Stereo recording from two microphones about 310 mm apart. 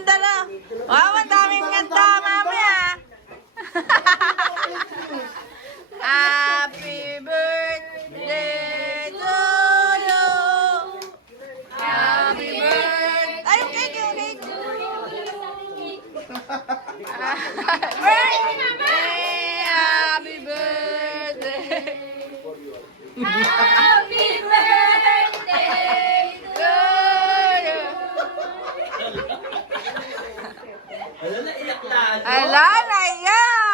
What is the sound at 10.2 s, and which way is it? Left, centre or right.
Singing, centre.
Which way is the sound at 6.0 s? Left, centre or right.
Centre.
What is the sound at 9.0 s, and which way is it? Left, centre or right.
Music, centre.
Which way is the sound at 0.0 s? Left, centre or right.
Centre.